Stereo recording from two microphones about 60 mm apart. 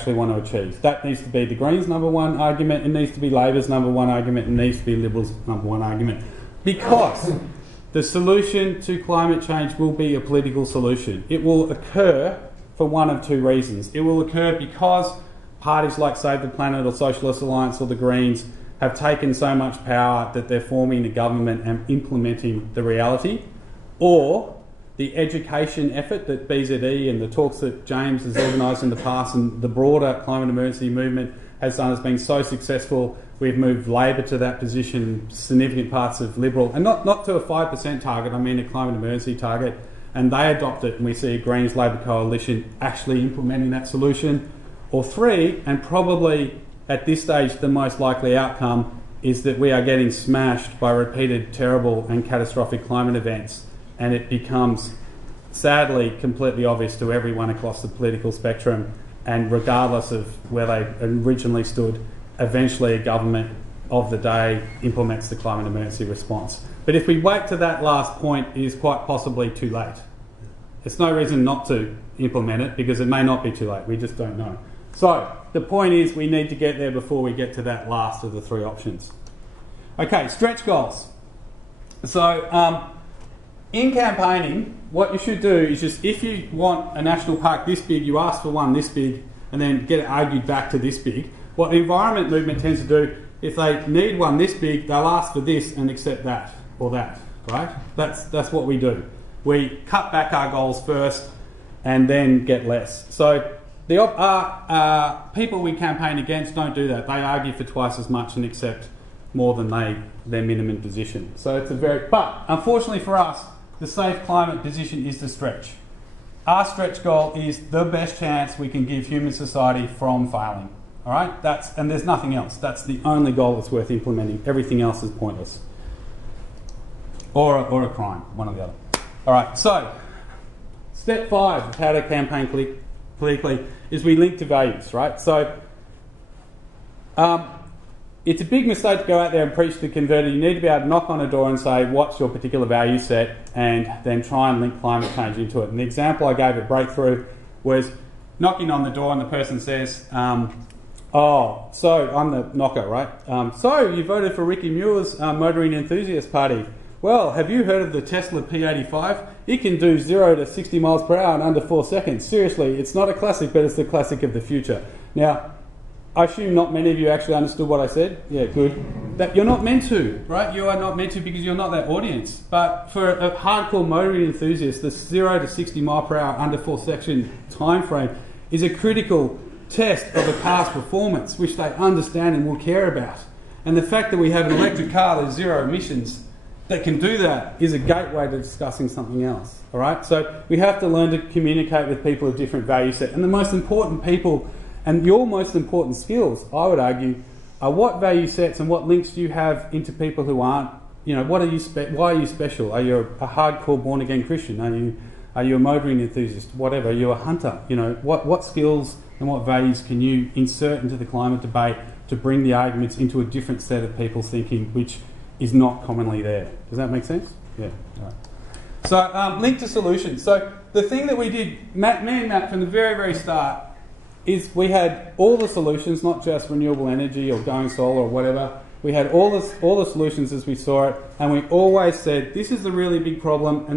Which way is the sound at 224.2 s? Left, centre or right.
Left.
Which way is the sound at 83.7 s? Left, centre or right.
Left.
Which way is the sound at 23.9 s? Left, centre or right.
Left.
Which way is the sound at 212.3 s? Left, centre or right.
Left.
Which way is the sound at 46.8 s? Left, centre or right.
Left.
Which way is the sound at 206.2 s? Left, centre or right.
Left.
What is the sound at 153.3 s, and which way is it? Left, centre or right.
A man's voice, left.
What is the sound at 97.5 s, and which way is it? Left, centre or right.
A man's voice, left.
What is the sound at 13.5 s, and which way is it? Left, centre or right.
Speech, left.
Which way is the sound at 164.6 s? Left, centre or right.
Left.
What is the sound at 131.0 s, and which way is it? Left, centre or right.
Speech, left.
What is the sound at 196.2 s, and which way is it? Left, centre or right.
Speech, left.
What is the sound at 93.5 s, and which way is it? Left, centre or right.
Speech, left.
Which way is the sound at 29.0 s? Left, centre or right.
Left.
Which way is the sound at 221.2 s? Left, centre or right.
Left.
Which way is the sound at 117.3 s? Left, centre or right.
Left.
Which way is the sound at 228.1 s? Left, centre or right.
Left.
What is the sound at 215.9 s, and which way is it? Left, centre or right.
Speech, centre.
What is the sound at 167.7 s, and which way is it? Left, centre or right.
A man's voice, left.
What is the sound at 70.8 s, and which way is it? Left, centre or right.
Speech, left.